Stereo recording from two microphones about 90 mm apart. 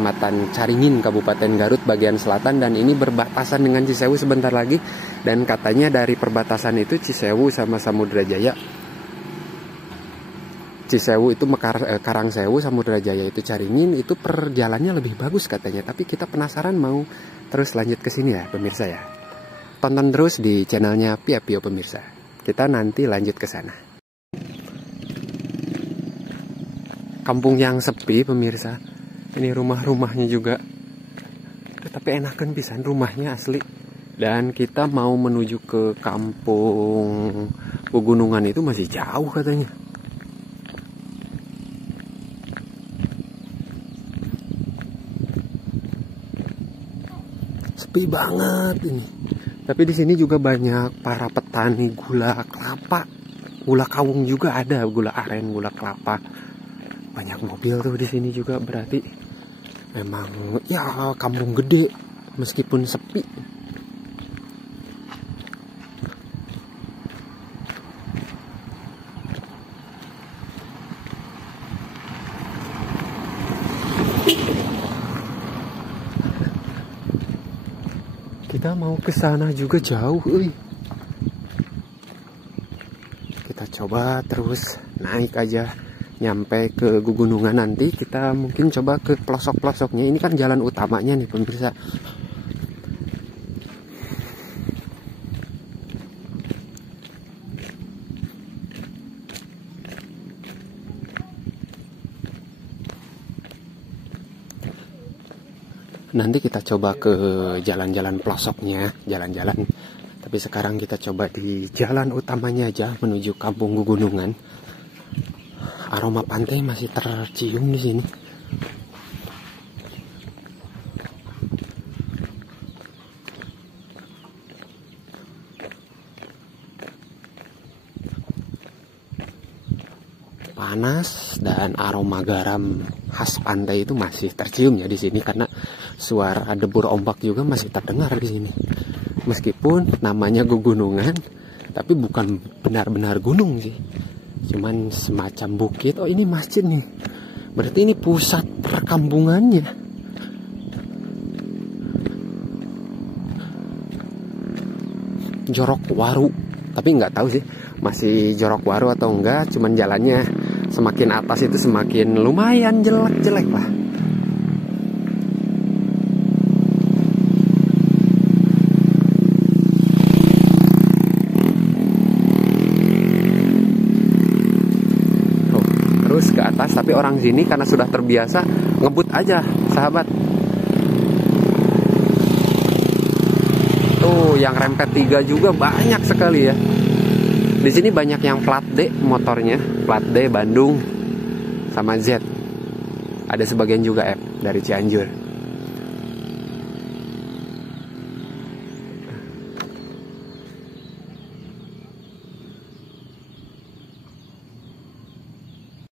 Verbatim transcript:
Kecamatan Caringin, Kabupaten Garut bagian selatan, dan ini berbatasan dengan Cisewu sebentar lagi. Dan katanya dari perbatasan itu Cisewu sama Samudra Jaya. Cisewu itu Mekar, eh, Karangsewu, Samudra Jaya itu Caringin, itu perjalannya lebih bagus katanya. Tapi kita penasaran mau terus lanjut ke sini ya pemirsa ya. Tonton terus di channelnya Pia Pio pemirsa. Kita nanti lanjut ke sana. Kampung yang sepi pemirsa. Ini rumah-rumahnya juga, tapi enakan pisan rumahnya asli. Dan kita mau menuju ke kampung pegunungan itu masih jauh katanya. Sepi banget ini. Tapi di sini juga banyak para petani gula kelapa, gula kawung juga ada, gula aren, gula kelapa. Banyak mobil tuh di sini juga, berarti memang ya kampung gede meskipun sepi. Kita mau ke sana juga jauh, uy. Kita coba terus naik aja. Nyampe ke Gugunungan nanti kita mungkin coba ke pelosok-pelosoknya. Ini kan jalan utamanya nih pemirsa. Nanti kita coba ke jalan-jalan pelosoknya, jalan-jalan. Tapi sekarang kita coba di jalan utamanya aja menuju Kampung Gugunungan. Aroma pantai masih tercium di sini. Panas dan aroma garam khas pantai itu masih tercium ya di sini, karena suara debur ombak juga masih terdengar di sini. Meskipun namanya Gugunungan, tapi bukan benar-benar gunung sih. Cuman semacam bukit. Oh, ini masjid nih. Berarti ini pusat perkampungannya. Jorok Waru. Tapi nggak tahu sih masih Jorok Waru atau enggak. Cuman jalannya semakin atas itu semakin lumayan jelek-jelek lah. Ke atas, tapi orang sini karena sudah terbiasa ngebut aja sahabat. Tuh yang rempet tiga juga banyak sekali ya. Di sini banyak yang plat D motornya, plat D Bandung sama Z. Ada sebagian juga F dari Cianjur.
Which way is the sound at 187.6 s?
20° left (ahead or behind).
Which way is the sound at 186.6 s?
Centre (ahead or behind).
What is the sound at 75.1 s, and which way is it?
Boat, 20° right (ahead or behind).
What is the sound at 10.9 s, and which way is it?
Speech, 35° left (ahead or behind).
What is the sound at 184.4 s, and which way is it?
Speech, 20° left (ahead or behind).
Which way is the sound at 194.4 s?
30° left (ahead or behind).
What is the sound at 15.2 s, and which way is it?
Speech, 40° left (ahead or behind).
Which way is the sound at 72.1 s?
5° right (ahead or behind).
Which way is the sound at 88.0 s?
25° left (ahead or behind).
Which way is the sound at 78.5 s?
45° left (ahead or behind).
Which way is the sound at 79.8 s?
50° left (ahead or behind).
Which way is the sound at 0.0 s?
45° left (ahead or behind).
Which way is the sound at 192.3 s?
15° left (ahead or behind).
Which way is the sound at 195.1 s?
20° left (ahead or behind).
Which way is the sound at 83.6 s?
40° left (ahead or behind).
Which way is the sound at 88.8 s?
35° left (ahead or behind).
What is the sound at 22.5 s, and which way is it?
Speech, 30° left (ahead or behind).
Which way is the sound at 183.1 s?
55° right (ahead or behind).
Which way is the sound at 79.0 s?
35° left (ahead or behind).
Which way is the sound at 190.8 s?
15° left (ahead or behind).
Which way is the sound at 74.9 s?
40° right (ahead or behind).